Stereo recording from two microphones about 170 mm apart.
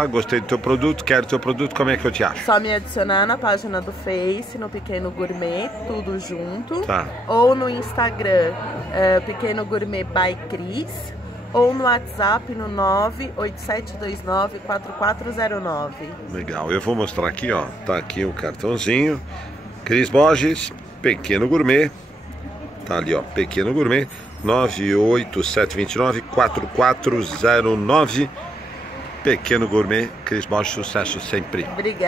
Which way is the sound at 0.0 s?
5° left (ahead or behind).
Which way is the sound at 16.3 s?
5° left (ahead or behind).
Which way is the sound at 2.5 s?
30° left (ahead or behind).